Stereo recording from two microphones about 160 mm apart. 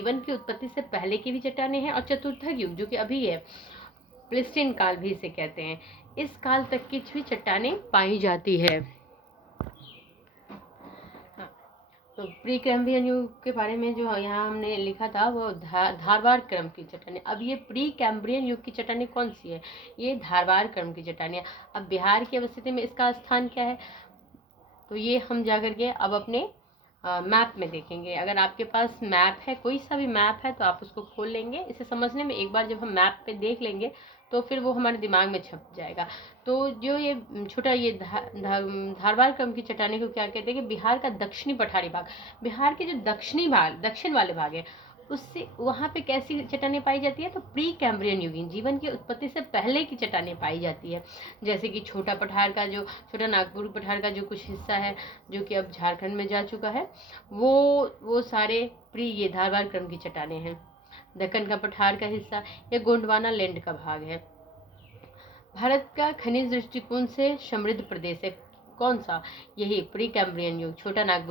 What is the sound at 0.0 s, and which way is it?
A woman's voice, 35° left (ahead or behind).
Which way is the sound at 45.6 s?
30° left (ahead or behind).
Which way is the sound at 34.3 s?
30° left (ahead or behind).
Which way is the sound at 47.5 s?
30° left (ahead or behind).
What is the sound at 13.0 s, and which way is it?
Speech, 25° left (ahead or behind).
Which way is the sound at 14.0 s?
30° left (ahead or behind).